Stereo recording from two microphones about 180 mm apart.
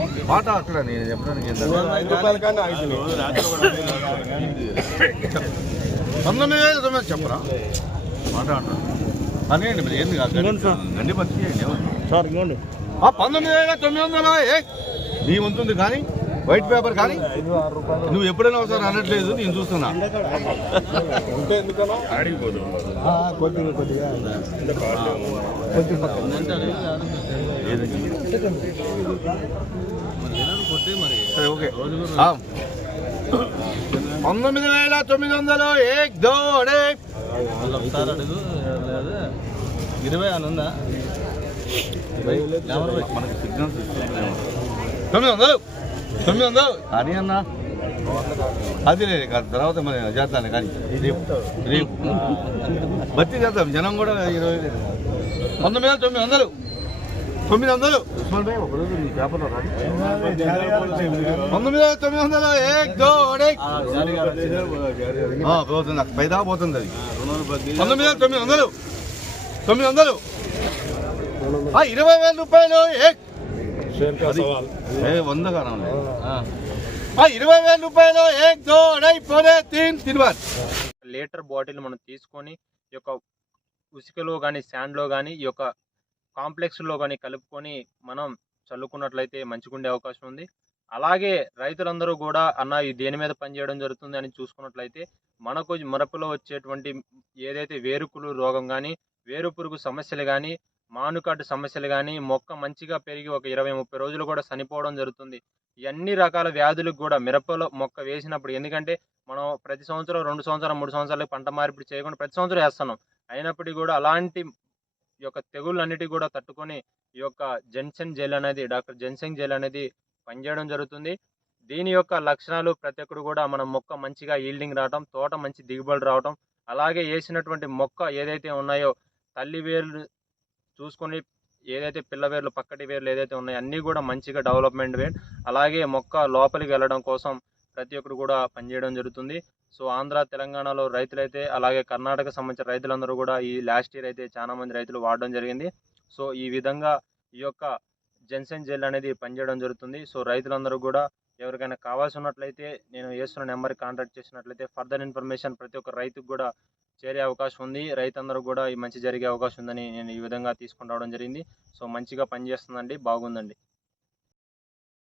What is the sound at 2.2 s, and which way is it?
A man's voice, 25° left (ahead or behind).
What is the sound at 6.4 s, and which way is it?
Speech, centre (ahead or behind).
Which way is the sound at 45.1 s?
Centre (ahead or behind).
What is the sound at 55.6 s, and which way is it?
Speech, 5° right (ahead or behind).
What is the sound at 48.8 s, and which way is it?
Speech, centre (ahead or behind).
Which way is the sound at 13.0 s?
5° right (ahead or behind).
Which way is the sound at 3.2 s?
5° left (ahead or behind).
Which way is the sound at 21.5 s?
35° left (ahead or behind).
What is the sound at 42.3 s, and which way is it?
Speech, 5° right (ahead or behind).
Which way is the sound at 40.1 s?
5° right (ahead or behind).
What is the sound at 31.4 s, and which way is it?
Speech, centre (ahead or behind).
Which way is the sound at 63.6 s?
10° right (ahead or behind).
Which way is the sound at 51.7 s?
Centre (ahead or behind).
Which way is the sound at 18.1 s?
Centre (ahead or behind).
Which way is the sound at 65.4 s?
5° right (ahead or behind).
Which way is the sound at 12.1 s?
35° right (ahead or behind).